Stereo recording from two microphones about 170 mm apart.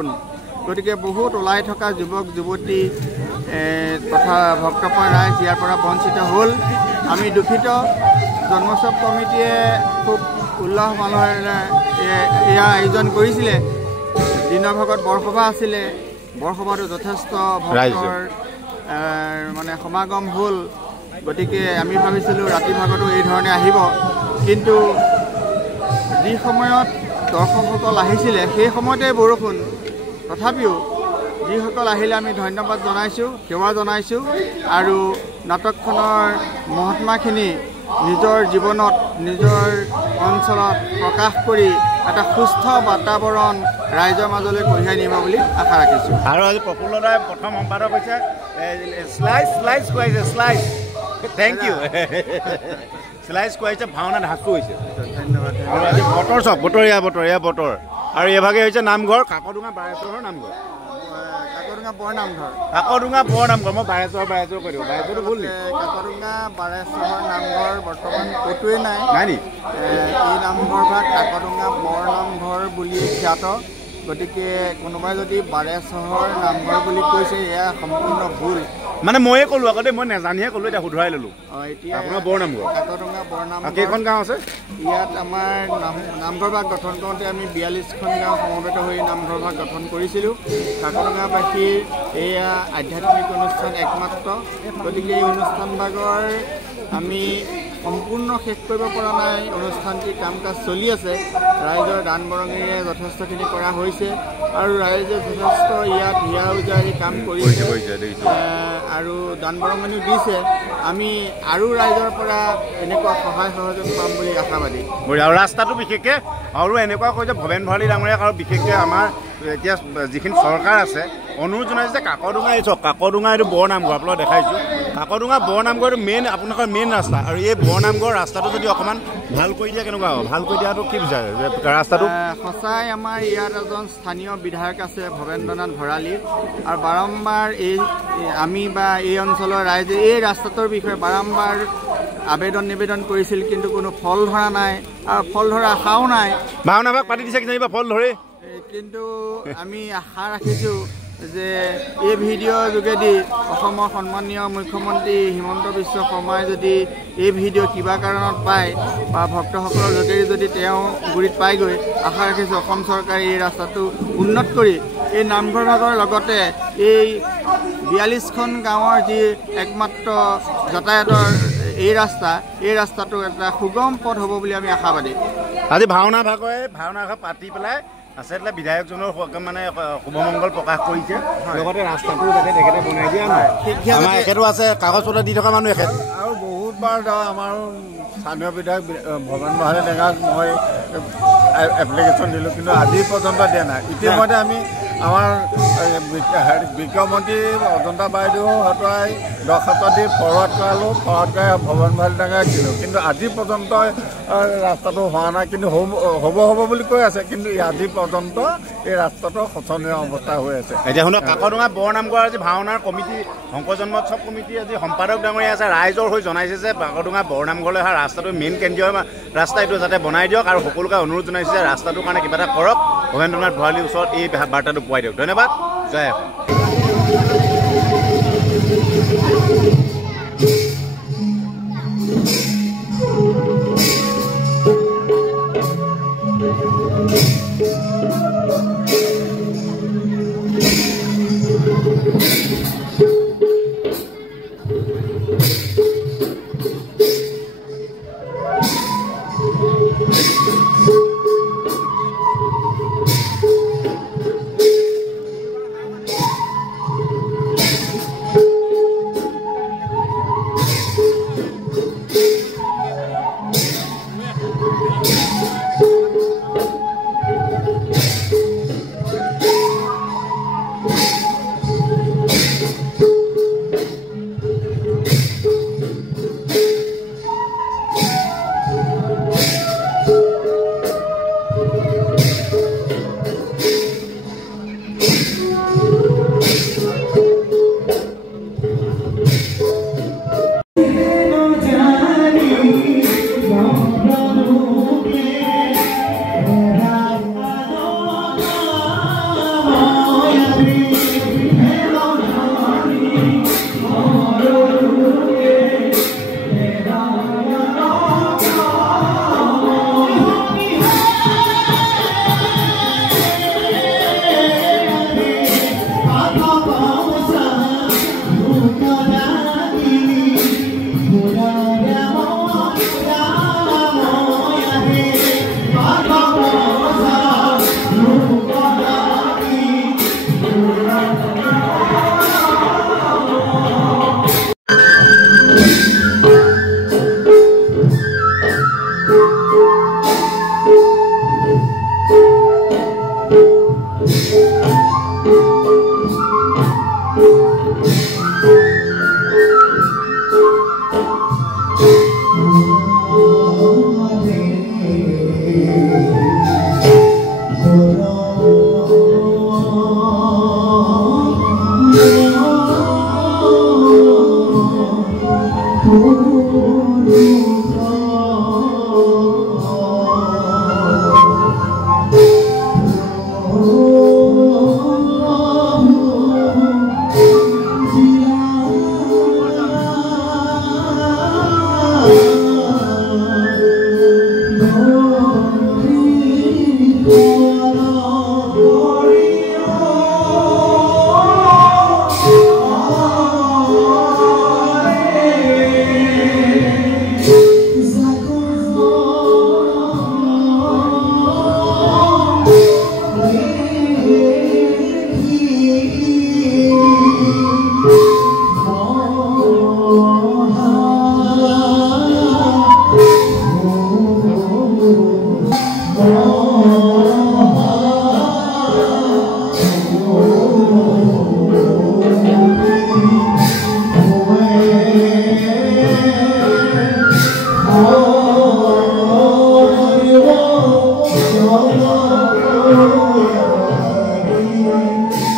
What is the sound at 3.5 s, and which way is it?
Speech, 5° right (ahead or behind).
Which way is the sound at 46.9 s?
10° right (ahead or behind).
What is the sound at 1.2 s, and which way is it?
Speech, 5° right (ahead or behind).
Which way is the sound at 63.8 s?
15° right (ahead or behind).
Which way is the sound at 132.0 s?
Centre (ahead or behind).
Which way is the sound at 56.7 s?
Centre (ahead or behind).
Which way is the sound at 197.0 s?
5° right (ahead or behind).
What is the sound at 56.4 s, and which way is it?
Speech, 15° left (ahead or behind).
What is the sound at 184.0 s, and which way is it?
Speech, 35° left (ahead or behind).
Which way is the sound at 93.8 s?
30° right (ahead or behind).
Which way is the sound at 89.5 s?
25° right (ahead or behind).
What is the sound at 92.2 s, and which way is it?
Speech, 30° right (ahead or behind).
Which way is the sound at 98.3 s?
30° right (ahead or behind).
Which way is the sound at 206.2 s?
10° right (ahead or behind).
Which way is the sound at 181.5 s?
10° right (ahead or behind).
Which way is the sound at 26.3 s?
5° right (ahead or behind).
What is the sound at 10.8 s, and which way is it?
Speech, 5° right (ahead or behind).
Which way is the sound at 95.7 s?
30° right (ahead or behind).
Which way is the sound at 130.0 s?
10° left (ahead or behind).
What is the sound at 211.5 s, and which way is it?
A man's voice, centre (ahead or behind).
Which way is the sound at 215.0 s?
Centre (ahead or behind).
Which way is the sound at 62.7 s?
5° right (ahead or behind).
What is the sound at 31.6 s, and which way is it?
A man's voice, 5° right (ahead or behind).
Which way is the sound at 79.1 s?
Centre (ahead or behind).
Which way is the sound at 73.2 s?
20° right (ahead or behind).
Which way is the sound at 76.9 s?
25° right (ahead or behind).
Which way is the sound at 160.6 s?
10° right (ahead or behind).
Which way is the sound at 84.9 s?
30° right (ahead or behind).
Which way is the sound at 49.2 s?
5° right (ahead or behind).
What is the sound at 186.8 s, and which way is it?
Speech, 5° right (ahead or behind).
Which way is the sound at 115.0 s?
5° right (ahead or behind).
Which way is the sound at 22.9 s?
5° right (ahead or behind).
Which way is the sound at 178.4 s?
Centre (ahead or behind).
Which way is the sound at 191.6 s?
10° right (ahead or behind).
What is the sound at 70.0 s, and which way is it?
Speech, 25° right (ahead or behind).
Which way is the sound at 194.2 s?
5° right (ahead or behind).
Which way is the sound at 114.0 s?
25° right (ahead or behind).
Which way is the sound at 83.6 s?
15° right (ahead or behind).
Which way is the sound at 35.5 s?
5° right (ahead or behind).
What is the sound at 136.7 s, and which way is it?
A man's voice, 5° right (ahead or behind).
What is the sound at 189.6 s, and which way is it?
Speech, 10° right (ahead or behind).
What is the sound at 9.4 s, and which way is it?
Speech, 5° right (ahead or behind).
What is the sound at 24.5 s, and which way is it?
Speech, centre (ahead or behind).